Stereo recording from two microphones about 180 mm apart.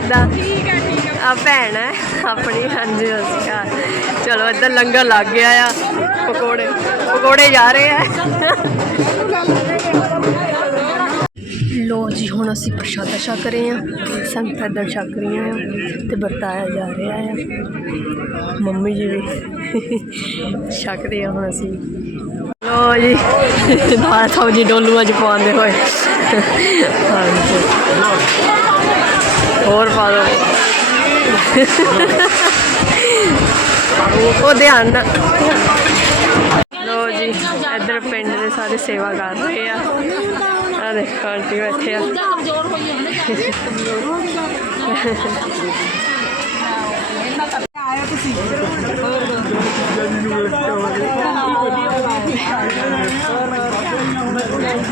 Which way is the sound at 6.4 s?
20° left (ahead or behind).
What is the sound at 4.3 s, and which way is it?
A woman's voice, 10° left (ahead or behind).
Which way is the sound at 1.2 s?
10° left (ahead or behind).